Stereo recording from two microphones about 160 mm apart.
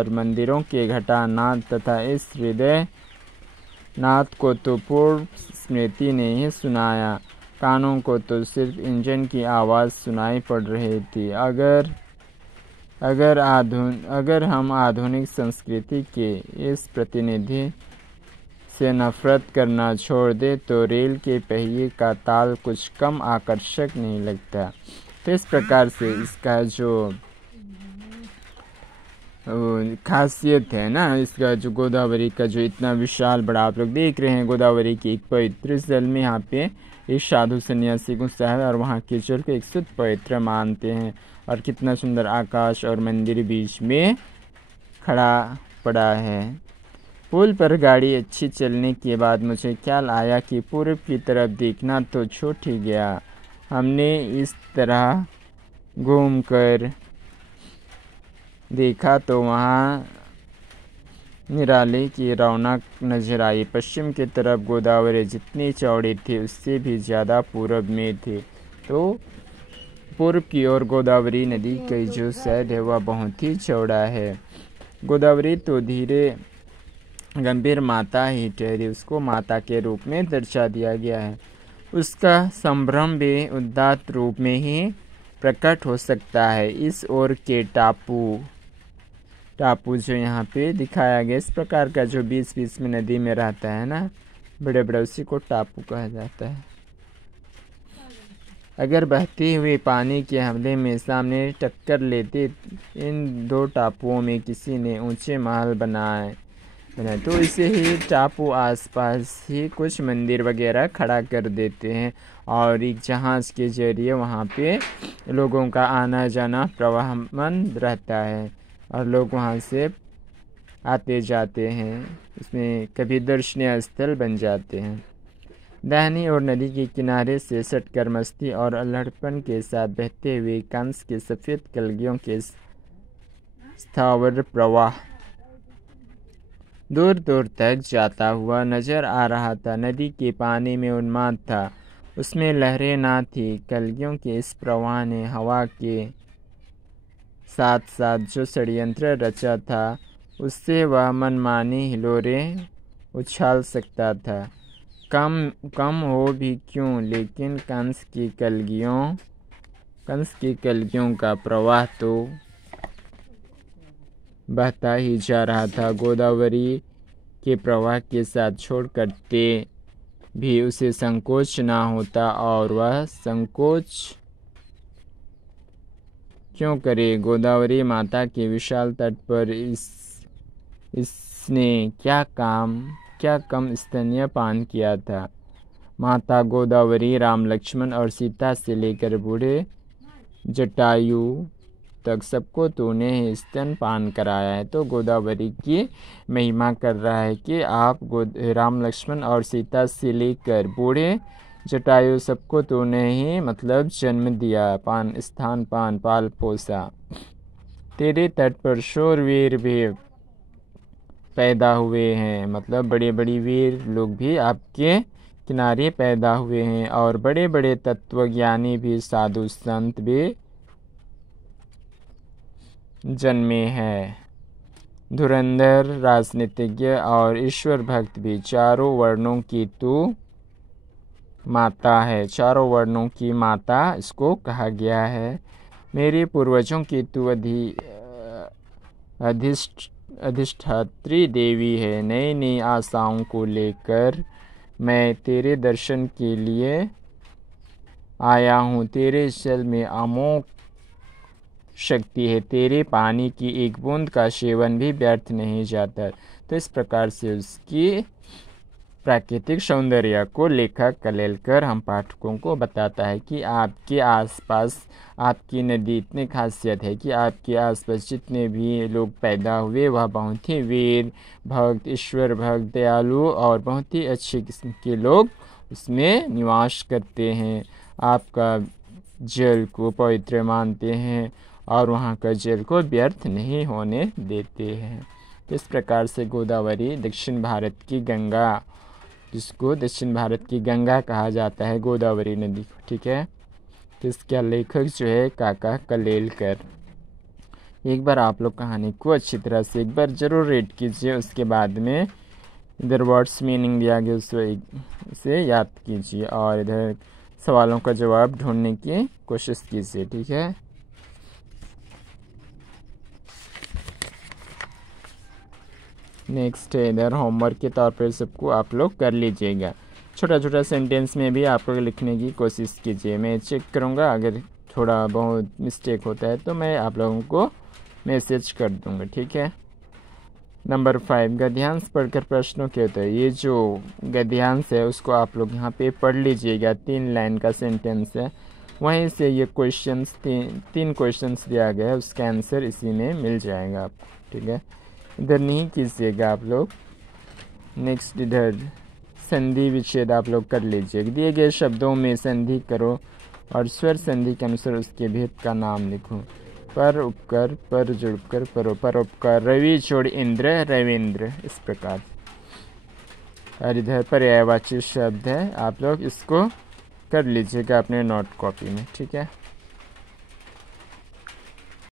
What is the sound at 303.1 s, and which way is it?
Speech, 10° right (ahead or behind).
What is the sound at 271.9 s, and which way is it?
Speech, centre (ahead or behind).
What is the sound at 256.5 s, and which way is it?
Speech, centre (ahead or behind).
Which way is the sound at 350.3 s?
Centre (ahead or behind).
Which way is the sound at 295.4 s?
25° left (ahead or behind).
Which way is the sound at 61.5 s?
20° right (ahead or behind).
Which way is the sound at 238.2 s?
20° left (ahead or behind).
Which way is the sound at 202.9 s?
Centre (ahead or behind).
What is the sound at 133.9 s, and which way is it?
Speech, 20° right (ahead or behind).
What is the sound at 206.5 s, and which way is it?
Speech, centre (ahead or behind).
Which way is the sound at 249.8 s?
5° right (ahead or behind).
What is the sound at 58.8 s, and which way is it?
Speech, 15° right (ahead or behind).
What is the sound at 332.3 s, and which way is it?
Speech, 10° right (ahead or behind).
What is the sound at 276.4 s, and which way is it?
Speech, 30° left (ahead or behind).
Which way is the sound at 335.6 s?
25° left (ahead or behind).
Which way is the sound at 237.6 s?
Centre (ahead or behind).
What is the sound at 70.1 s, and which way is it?
Speech, 5° right (ahead or behind).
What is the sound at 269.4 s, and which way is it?
Speech, 25° left (ahead or behind).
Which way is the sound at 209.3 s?
Centre (ahead or behind).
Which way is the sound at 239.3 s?
5° right (ahead or behind).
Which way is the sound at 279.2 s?
Centre (ahead or behind).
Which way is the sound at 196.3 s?
15° left (ahead or behind).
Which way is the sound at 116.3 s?
15° right (ahead or behind).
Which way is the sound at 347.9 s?
15° right (ahead or behind).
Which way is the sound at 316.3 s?
5° right (ahead or behind).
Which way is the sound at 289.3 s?
Centre (ahead or behind).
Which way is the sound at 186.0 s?
10° right (ahead or behind).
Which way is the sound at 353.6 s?
10° right (ahead or behind).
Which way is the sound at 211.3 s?
5° right (ahead or behind).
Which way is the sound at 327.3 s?
10° right (ahead or behind).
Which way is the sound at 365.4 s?
15° left (ahead or behind).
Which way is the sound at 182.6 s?
Centre (ahead or behind).